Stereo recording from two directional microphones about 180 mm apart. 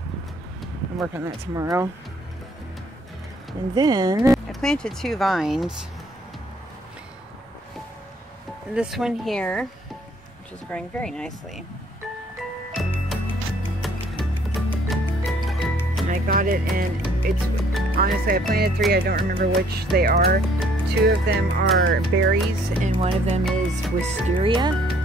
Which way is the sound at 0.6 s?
Centre (ahead or behind).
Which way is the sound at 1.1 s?
15° right (ahead or behind).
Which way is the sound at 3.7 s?
20° right (ahead or behind).